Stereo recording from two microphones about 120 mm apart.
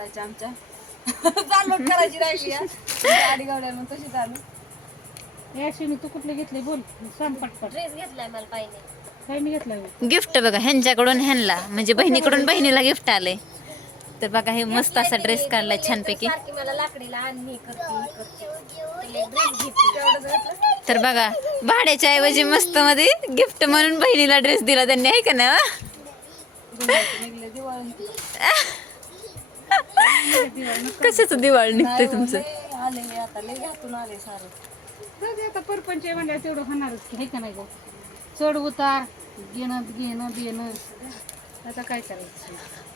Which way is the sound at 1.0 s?
65° right (ahead or behind).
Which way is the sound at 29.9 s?
20° left (ahead or behind).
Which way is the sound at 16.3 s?
35° right (ahead or behind).